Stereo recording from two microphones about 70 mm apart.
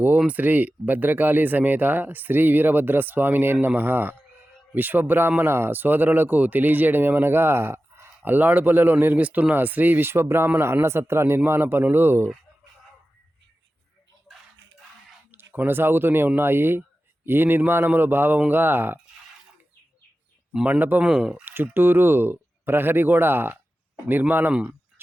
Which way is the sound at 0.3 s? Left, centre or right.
Right.